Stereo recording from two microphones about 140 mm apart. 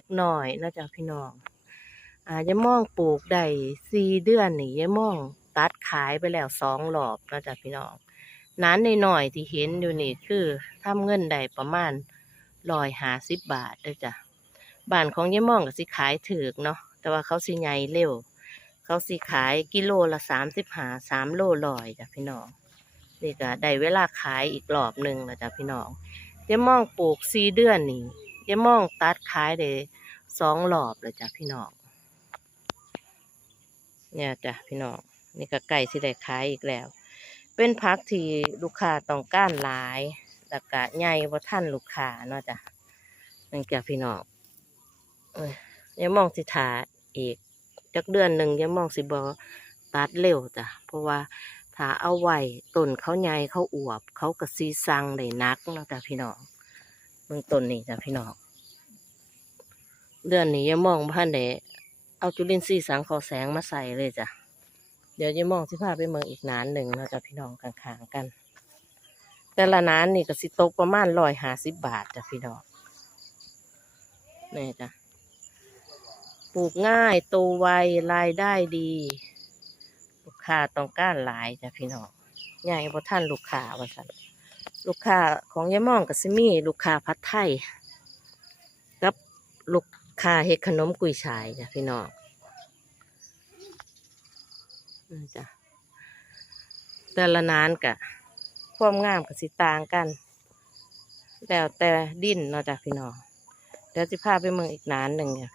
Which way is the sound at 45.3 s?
5° left (ahead or behind).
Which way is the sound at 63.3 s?
10° left (ahead or behind).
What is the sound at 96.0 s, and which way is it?
Cricket, 20° left (ahead or behind).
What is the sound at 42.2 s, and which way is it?
Speech, 15° left (ahead or behind).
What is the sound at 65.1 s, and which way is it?
Speech, 25° left (ahead or behind).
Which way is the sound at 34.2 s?
5° left (ahead or behind).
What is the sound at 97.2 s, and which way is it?
Speech, 10° left (ahead or behind).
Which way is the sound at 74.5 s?
5° left (ahead or behind).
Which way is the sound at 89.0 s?
20° left (ahead or behind).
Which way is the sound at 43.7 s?
15° left (ahead or behind).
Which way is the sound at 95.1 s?
20° left (ahead or behind).